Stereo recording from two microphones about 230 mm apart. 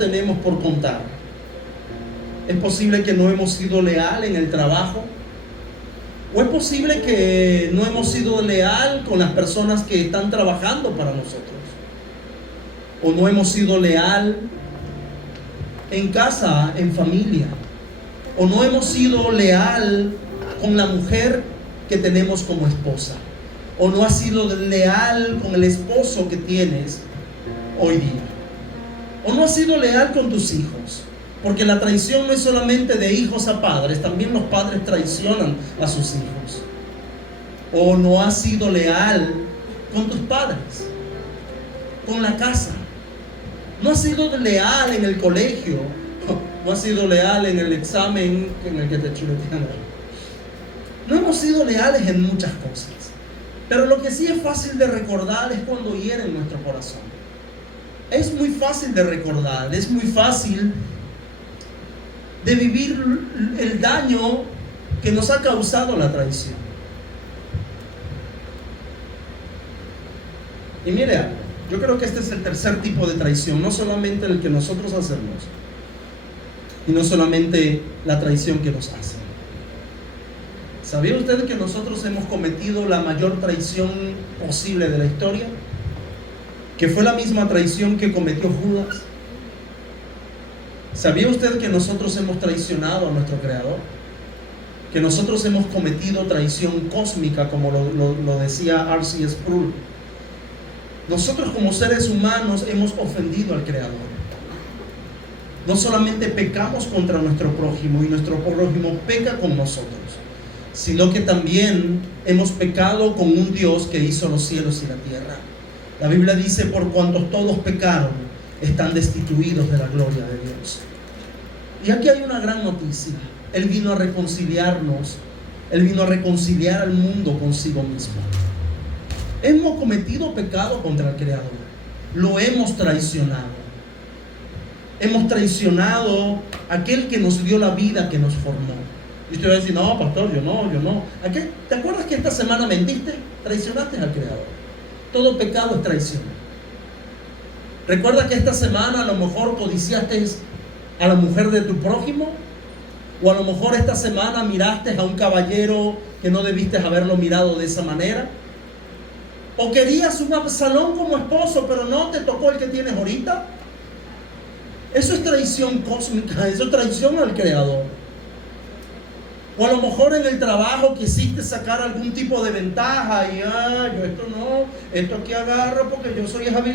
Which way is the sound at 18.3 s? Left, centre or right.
Right.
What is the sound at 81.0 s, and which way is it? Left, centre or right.
Speech, right.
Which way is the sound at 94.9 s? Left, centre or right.
Right.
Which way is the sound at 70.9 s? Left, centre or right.
Right.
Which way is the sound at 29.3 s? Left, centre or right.
Right.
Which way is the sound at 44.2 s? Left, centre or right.
Right.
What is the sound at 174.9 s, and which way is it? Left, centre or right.
Speech, right.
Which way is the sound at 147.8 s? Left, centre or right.
Right.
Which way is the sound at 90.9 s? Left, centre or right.
Right.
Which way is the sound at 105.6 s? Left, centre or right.
Right.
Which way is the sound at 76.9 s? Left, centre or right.
Right.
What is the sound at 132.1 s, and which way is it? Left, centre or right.
Speech, right.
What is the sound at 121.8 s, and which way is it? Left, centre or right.
Speech, right.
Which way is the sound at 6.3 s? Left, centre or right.
Right.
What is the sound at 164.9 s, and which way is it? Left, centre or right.
Speech, right.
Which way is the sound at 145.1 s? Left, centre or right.
Right.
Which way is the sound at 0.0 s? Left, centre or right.
Right.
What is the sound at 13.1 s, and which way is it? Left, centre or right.
Speech, right.